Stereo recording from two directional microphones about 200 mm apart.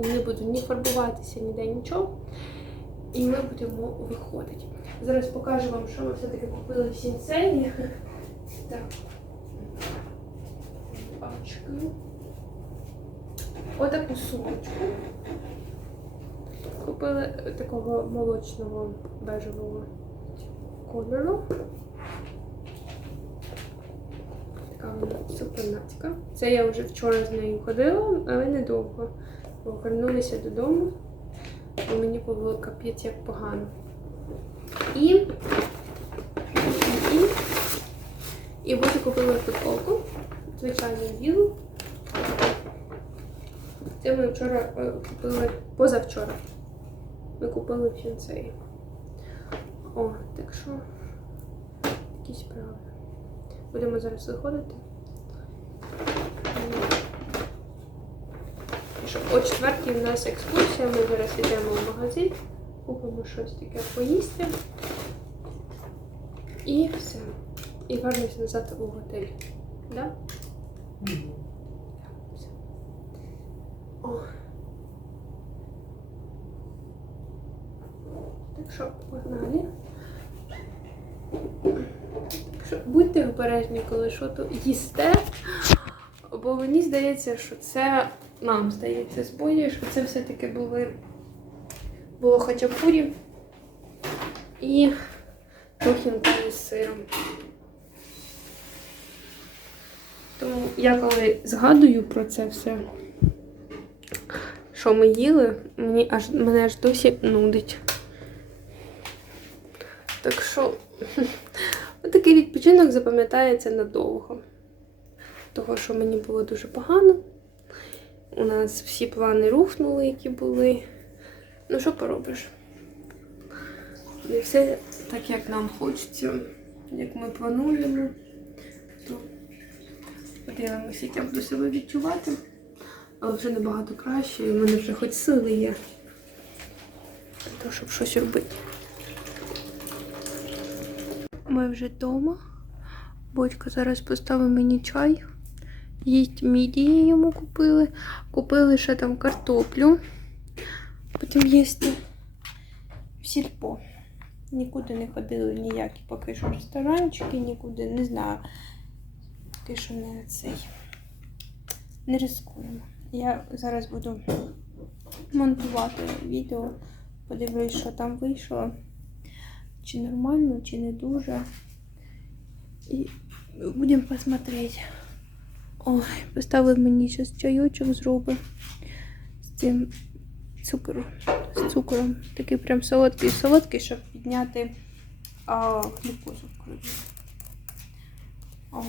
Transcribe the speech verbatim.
Не буду ні фарбуватися, ніде нічого. І ми будемо виходити. Зараз покажу вам, що ми все-таки купили в Сінсені. Так. Очки. Отаку сумочку. Купили такого молочного бежевого кольору. Така вона супернацька. Це я вже вчора з нею ходила, але недовго. Повернулися додому, бо мені було капець як погано. І, і, і, і буду купила футболку, звичайно білу. Це ми вчора купили, позавчора. Ми купили в Сінсеї. О, так що такі справи. Будемо зараз виходити. О четвертій у нас екскурсія, ми зараз йдемо в магазин, купимо щось таке поїсти. І все. І вернемось назад у готель. Да? Mm-hmm. Все. О. Так що, погнали. Так що, будьте обережні, коли що то їсте, бо мені здається, що це, нам здається, збоє, що це все-таки були, було хачапурі і тухінка із сиром. Тому я коли згадую про це все, що ми їли, мені аж, мене аж досі нудить. Так що, такий відпочинок запам'ятається надовго. Того, що мені було дуже погано. У нас всі плани рухнули, які були. Ну, що поробиш? Не все так, як нам хочеться, як ми плануємо. То подивимося, як я буду себе відчувати. Але вже набагато краще, і в мене вже хоч сили є. Для того, щоб щось робити. Ми вже вдома. Бодька зараз поставив мені чай. Їсть мідії йому купили. Купили ще там картоплю. Потім їсти в сільпо. Нікуди не ходили ніякі поки що ресторанчики, нікуди, не знаю. Поки що не цей. Не рискуємо. Я зараз буду монтувати відео. Подивлюсь, що там вийшло. Чи нормально, чи не дуже. І будемо посмотрети. Ой, поставив мені зараз чайочок зробив з цим цукром. З цукром. Такий прям солодкий-солодкий, щоб підняти а, глюкозу в крові. О,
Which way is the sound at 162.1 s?
10° left (ahead or behind).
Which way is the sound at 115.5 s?
45° right (ahead or behind).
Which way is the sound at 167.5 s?
15° left (ahead or behind).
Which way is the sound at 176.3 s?
5° left (ahead or behind).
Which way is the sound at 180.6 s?
10° right (ahead or behind).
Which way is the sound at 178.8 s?
10° right (ahead or behind).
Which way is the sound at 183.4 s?
15° left (ahead or behind).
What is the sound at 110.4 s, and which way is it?
Speech, 20° right (ahead or behind).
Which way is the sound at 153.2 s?
5° left (ahead or behind).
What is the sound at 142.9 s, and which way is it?
A woman's voice, 10° left (ahead or behind).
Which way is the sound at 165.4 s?
10° left (ahead or behind).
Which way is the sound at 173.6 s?
5° left (ahead or behind).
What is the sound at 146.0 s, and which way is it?
Female singing, 5° right (ahead or behind).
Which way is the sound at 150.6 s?
20° left (ahead or behind).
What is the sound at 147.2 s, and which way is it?
Speech, 15° left (ahead or behind).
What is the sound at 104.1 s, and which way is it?
Speech, 5° left (ahead or behind).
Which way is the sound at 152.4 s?
25° left (ahead or behind).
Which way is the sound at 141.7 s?
Centre (ahead or behind).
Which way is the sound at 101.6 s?
30° right (ahead or behind).